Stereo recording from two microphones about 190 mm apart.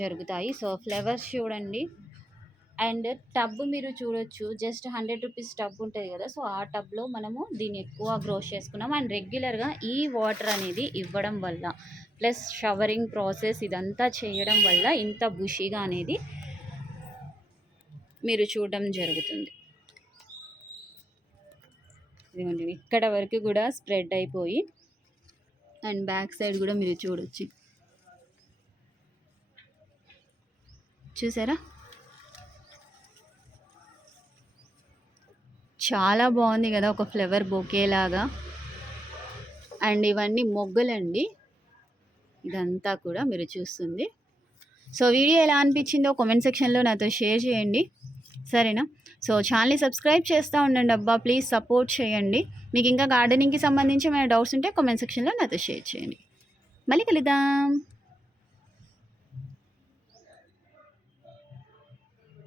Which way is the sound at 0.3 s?
10° right (ahead or behind).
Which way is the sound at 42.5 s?
5° left (ahead or behind).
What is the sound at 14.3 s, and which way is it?
A woman's voice, 5° right (ahead or behind).